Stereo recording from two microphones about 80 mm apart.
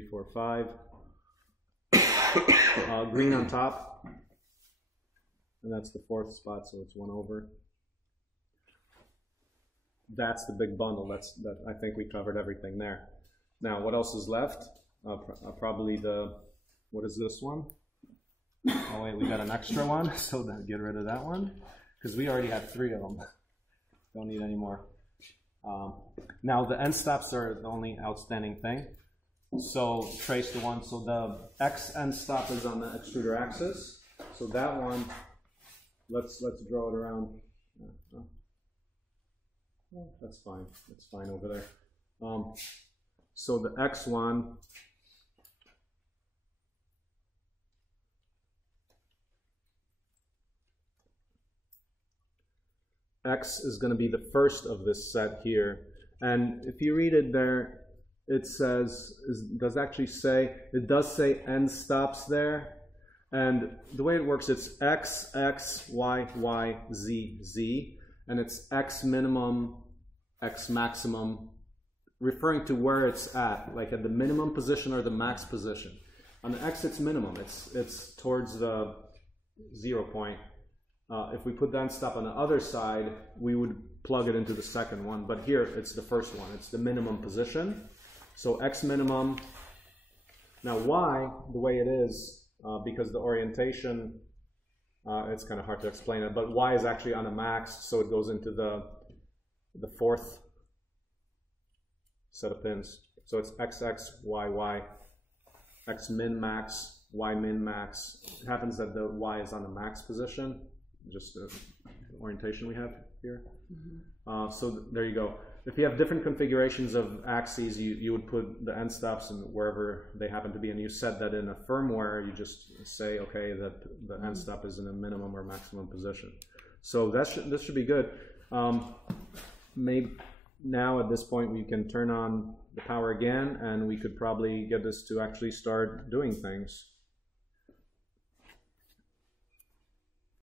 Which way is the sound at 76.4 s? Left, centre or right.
Centre.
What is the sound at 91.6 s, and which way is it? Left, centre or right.
Speech, left.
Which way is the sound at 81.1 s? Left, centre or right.
Left.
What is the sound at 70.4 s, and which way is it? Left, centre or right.
Speech, left.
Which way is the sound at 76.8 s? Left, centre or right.
Left.